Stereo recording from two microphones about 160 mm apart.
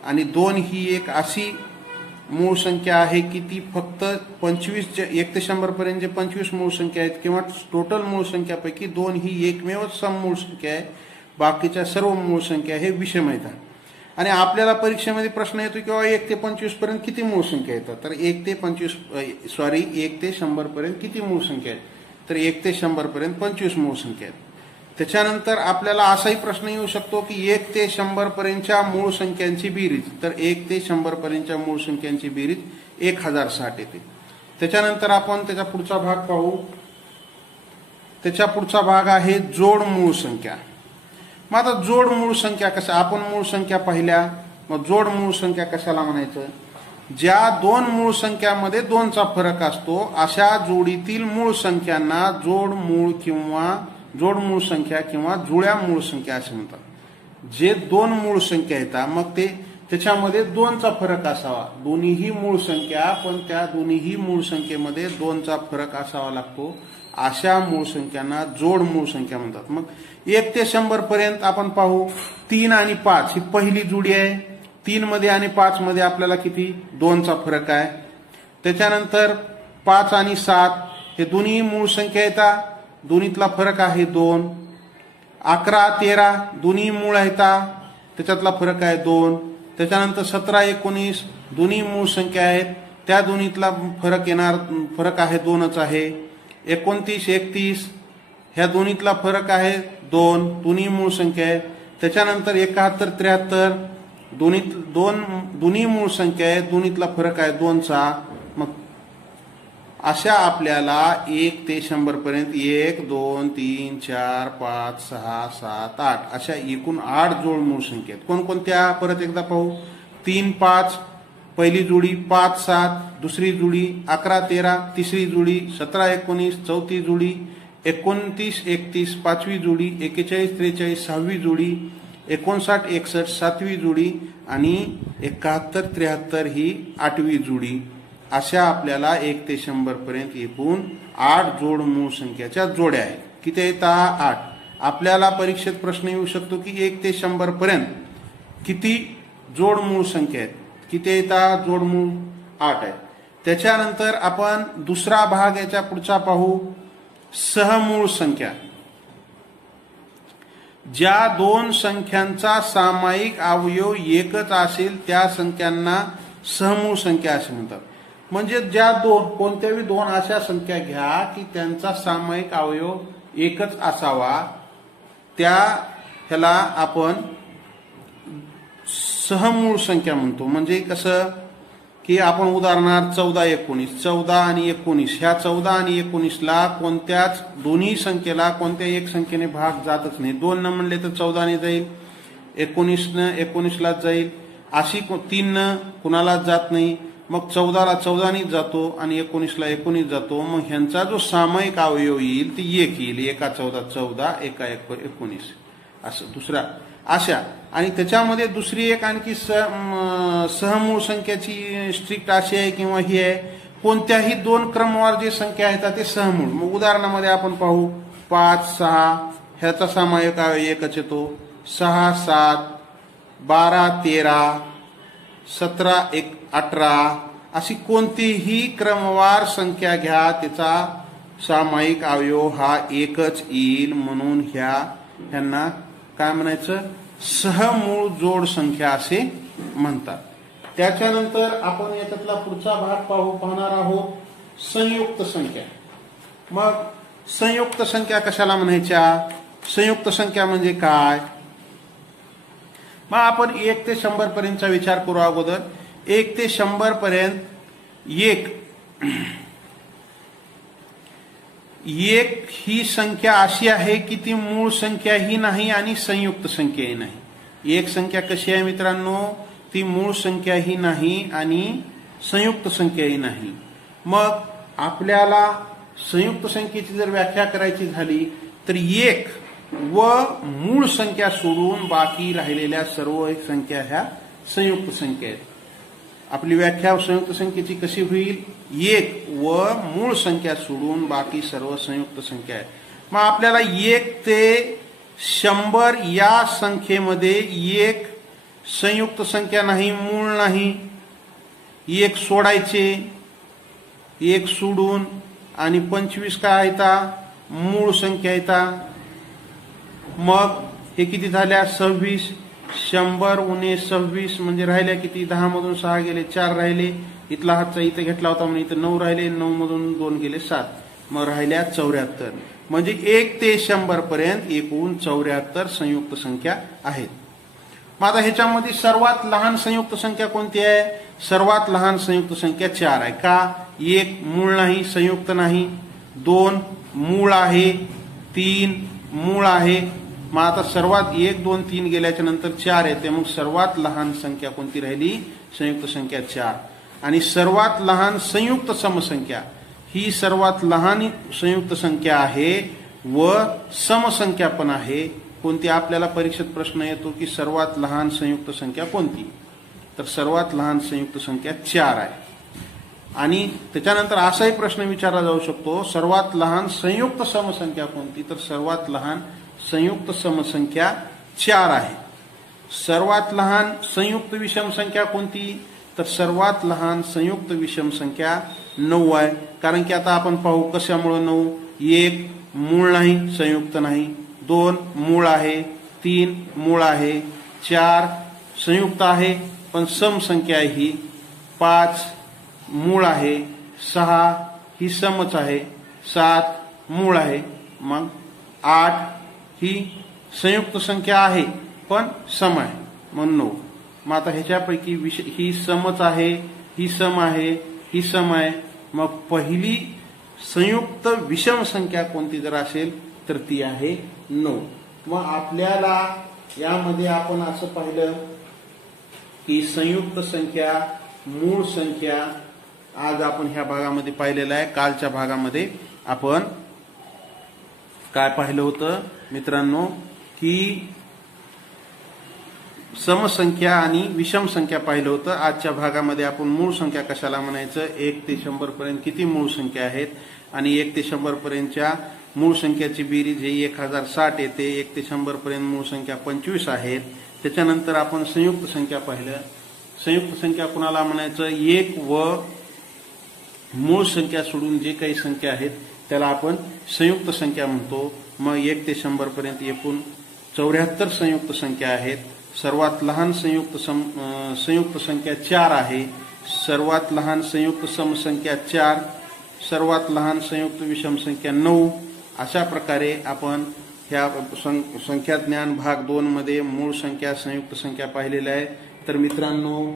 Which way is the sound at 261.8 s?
Centre (ahead or behind).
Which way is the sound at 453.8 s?
Centre (ahead or behind).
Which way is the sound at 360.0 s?
Centre (ahead or behind).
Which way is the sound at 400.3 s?
Centre (ahead or behind).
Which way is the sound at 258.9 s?
Centre (ahead or behind).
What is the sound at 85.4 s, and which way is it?
A man's voice, centre (ahead or behind).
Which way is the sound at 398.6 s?
5° left (ahead or behind).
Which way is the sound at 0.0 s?
Centre (ahead or behind).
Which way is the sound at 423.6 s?
5° left (ahead or behind).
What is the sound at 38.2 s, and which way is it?
A man's voice, centre (ahead or behind).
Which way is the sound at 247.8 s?
Centre (ahead or behind).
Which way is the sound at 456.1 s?
10° right (ahead or behind).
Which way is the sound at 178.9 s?
Centre (ahead or behind).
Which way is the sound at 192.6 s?
Centre (ahead or behind).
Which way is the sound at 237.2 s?
Centre (ahead or behind).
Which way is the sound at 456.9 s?
Centre (ahead or behind).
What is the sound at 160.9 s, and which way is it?
Speech, centre (ahead or behind).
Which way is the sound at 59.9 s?
10° right (ahead or behind).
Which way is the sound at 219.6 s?
5° right (ahead or behind).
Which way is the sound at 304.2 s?
Centre (ahead or behind).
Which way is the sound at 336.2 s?
5° left (ahead or behind).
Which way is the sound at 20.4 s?
10° right (ahead or behind).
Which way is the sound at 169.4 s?
15° right (ahead or behind).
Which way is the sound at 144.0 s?
5° right (ahead or behind).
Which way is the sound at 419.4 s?
20° left (ahead or behind).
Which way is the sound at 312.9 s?
5° left (ahead or behind).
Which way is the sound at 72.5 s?
10° right (ahead or behind).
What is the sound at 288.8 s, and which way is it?
Speech, centre (ahead or behind).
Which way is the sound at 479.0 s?
20° left (ahead or behind).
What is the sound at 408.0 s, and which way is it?
A man's voice, 10° left (ahead or behind).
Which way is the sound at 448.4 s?
10° right (ahead or behind).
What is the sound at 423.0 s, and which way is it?
Speech, 15° left (ahead or behind).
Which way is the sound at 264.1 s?
Centre (ahead or behind).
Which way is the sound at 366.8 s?
10° right (ahead or behind).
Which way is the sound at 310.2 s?
5° left (ahead or behind).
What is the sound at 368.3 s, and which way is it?
Speech, centre (ahead or behind).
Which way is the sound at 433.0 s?
Centre (ahead or behind).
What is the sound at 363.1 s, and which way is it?
Speech, centre (ahead or behind).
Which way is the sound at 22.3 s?
Centre (ahead or behind).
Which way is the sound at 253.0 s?
Centre (ahead or behind).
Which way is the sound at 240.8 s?
10° left (ahead or behind).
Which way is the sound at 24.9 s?
Centre (ahead or behind).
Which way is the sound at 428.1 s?
10° left (ahead or behind).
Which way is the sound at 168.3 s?
Centre (ahead or behind).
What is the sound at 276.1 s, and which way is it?
A man's voice, 10° right (ahead or behind).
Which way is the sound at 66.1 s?
10° left (ahead or behind).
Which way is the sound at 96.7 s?
Centre (ahead or behind).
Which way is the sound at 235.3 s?
10° left (ahead or behind).